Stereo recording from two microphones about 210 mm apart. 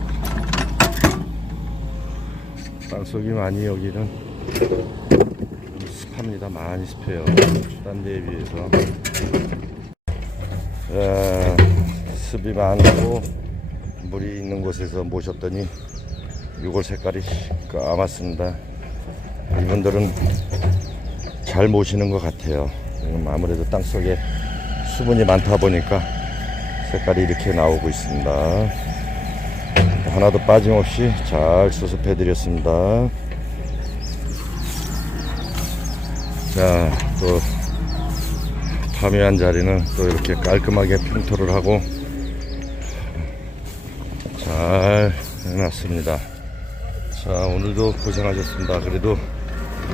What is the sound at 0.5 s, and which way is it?
Keys jangling, 5° left (ahead or behind).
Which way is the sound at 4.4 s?
45° right (ahead or behind).